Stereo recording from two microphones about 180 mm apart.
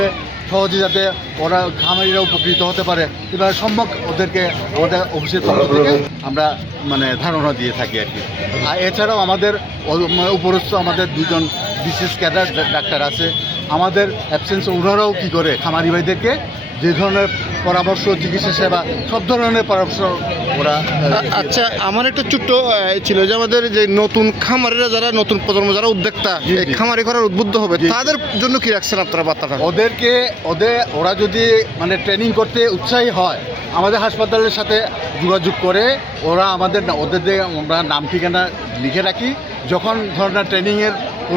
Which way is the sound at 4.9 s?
25° right (ahead or behind).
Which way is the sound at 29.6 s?
5° right (ahead or behind).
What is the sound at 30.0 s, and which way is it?
Speech, 30° right (ahead or behind).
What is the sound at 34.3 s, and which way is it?
Speech, 30° right (ahead or behind).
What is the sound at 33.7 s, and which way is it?
Speech, 5° right (ahead or behind).